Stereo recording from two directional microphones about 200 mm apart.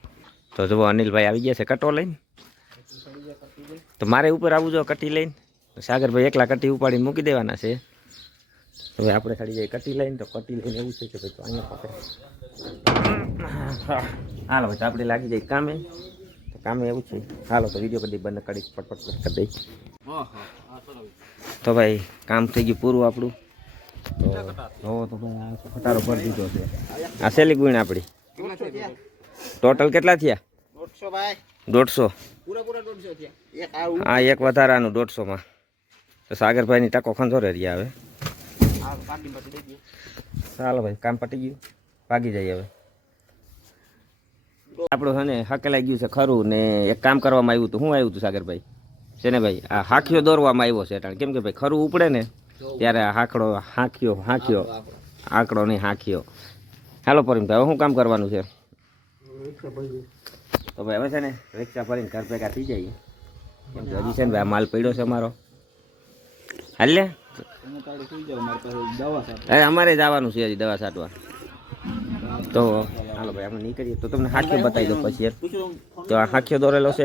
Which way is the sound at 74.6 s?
15° left (ahead or behind).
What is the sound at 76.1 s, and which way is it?
Speech, 5° left (ahead or behind).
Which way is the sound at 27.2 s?
5° left (ahead or behind).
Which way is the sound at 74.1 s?
10° right (ahead or behind).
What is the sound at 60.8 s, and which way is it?
Speech, 15° left (ahead or behind).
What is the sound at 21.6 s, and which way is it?
Speech, centre (ahead or behind).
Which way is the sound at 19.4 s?
15° left (ahead or behind).